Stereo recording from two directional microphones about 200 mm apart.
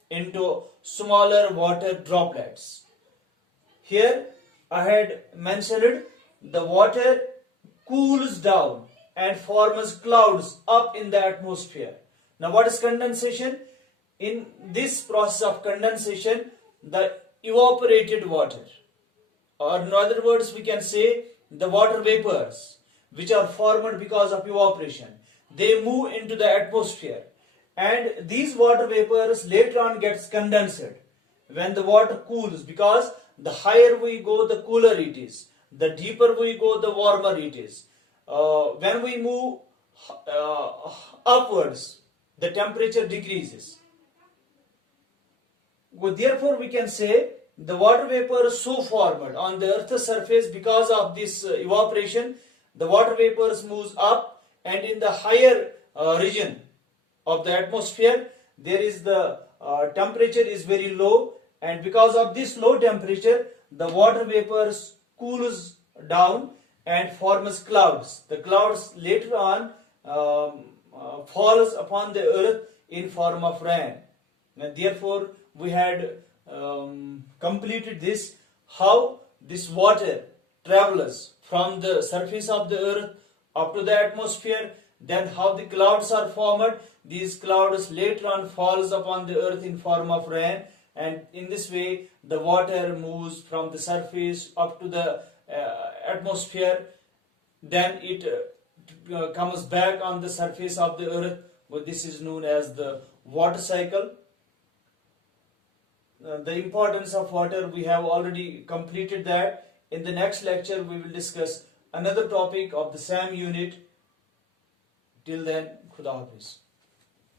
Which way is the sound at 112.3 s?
25° right (ahead or behind).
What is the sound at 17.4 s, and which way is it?
A man's voice, 25° right (ahead or behind).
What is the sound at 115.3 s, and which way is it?
Speech, 25° right (ahead or behind).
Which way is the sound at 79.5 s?
25° right (ahead or behind).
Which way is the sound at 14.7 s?
25° right (ahead or behind).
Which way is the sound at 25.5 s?
25° right (ahead or behind).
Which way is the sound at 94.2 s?
25° right (ahead or behind).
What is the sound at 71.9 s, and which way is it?
Speech, 20° right (ahead or behind).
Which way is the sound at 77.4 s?
15° right (ahead or behind).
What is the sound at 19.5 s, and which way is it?
A man's voice, 25° right (ahead or behind).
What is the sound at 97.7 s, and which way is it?
Speech, 25° right (ahead or behind).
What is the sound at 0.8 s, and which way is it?
A man's voice, 25° right (ahead or behind).